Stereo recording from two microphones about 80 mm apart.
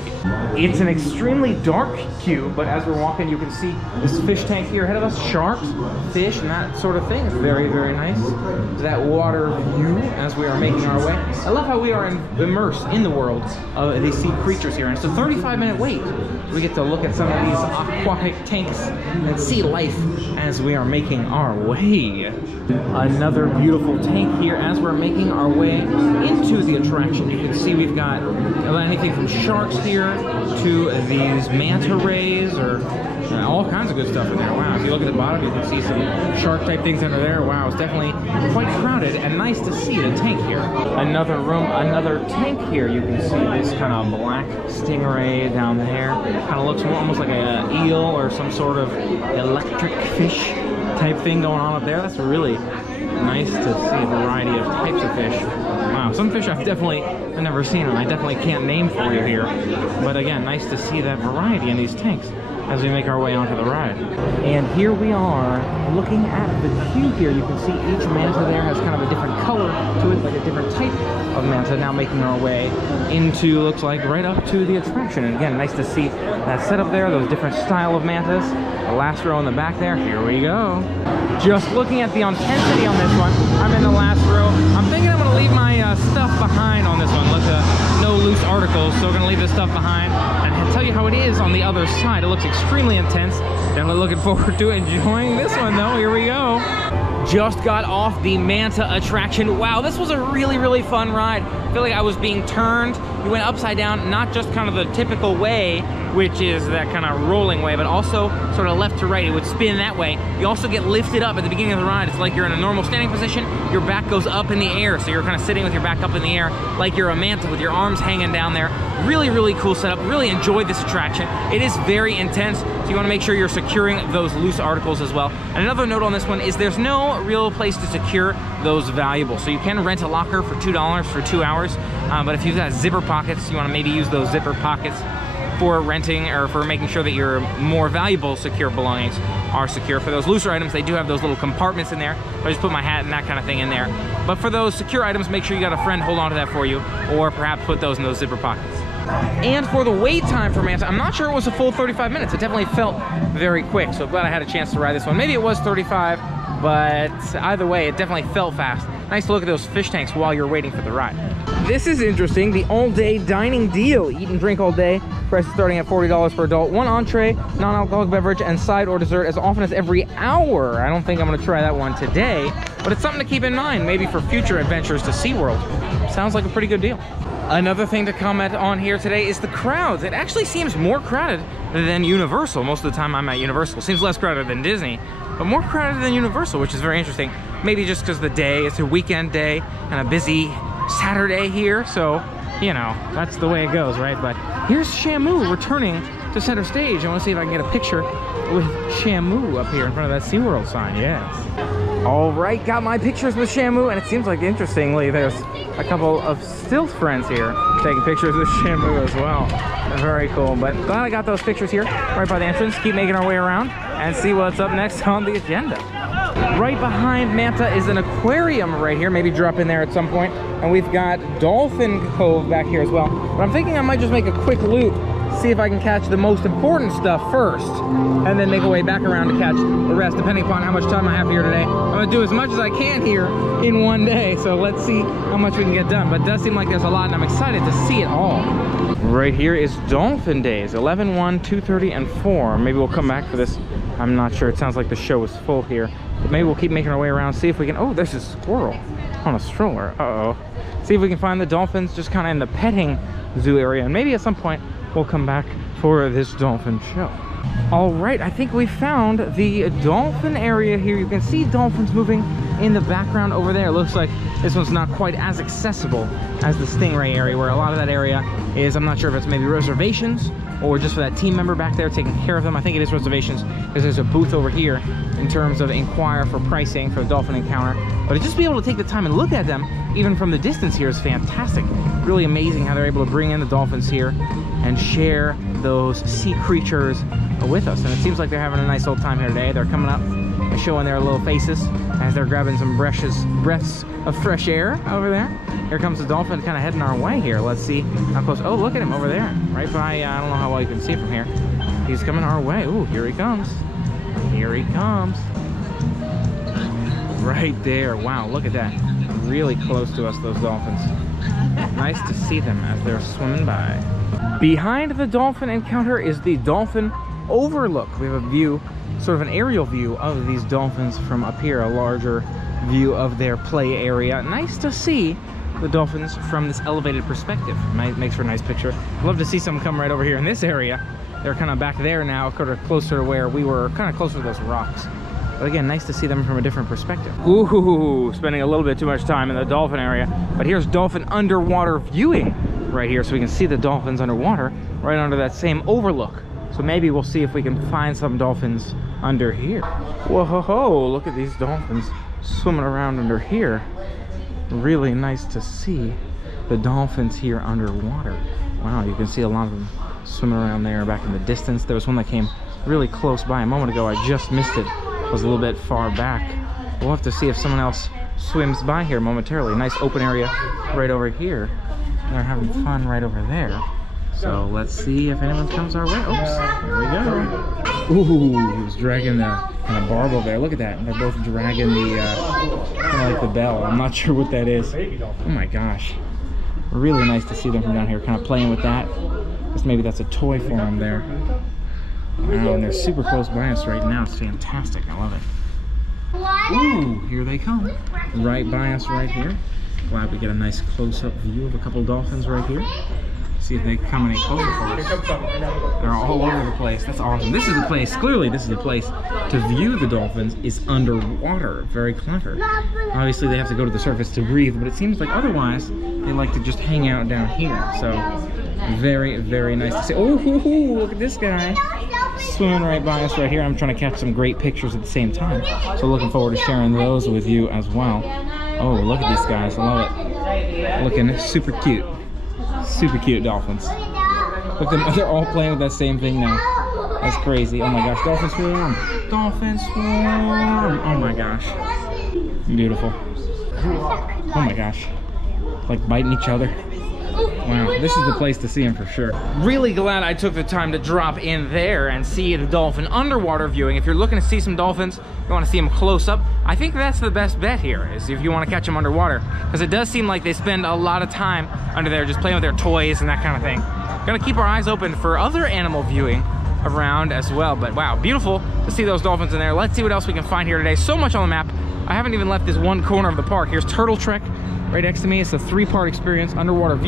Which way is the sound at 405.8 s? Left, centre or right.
Right.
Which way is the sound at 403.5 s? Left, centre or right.
Right.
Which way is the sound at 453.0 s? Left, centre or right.
Centre.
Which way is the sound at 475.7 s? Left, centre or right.
Right.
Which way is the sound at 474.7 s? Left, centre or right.
Right.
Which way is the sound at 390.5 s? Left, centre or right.
Right.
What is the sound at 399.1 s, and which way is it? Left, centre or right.
A child's voice, centre.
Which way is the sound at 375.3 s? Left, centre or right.
Centre.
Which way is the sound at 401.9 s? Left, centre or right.
Right.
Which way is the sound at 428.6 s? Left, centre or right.
Centre.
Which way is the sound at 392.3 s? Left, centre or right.
Right.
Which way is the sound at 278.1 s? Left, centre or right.
Right.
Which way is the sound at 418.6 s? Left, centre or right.
Right.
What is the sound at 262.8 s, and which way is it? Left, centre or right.
Speech, right.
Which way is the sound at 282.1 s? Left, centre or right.
Right.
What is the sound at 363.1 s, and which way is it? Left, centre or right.
Speech, centre.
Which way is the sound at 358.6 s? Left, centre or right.
Centre.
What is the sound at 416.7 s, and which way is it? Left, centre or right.
Speech, right.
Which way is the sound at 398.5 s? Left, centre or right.
Right.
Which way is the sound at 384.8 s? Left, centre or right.
Centre.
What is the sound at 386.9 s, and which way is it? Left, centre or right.
Speech, right.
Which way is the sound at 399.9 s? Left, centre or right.
Right.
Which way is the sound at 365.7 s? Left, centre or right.
Centre.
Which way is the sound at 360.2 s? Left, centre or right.
Right.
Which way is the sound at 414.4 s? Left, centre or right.
Right.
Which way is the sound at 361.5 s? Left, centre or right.
Right.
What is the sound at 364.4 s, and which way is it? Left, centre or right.
Children playing, centre.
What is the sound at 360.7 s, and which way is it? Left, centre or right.
Speech, centre.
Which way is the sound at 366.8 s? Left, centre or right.
Centre.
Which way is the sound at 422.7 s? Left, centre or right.
Centre.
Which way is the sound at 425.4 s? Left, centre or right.
Centre.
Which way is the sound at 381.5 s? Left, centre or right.
Right.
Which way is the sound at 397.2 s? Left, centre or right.
Right.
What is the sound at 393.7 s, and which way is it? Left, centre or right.
A child's voice, right.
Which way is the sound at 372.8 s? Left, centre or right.
Centre.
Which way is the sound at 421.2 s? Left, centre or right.
Centre.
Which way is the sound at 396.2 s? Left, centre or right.
Centre.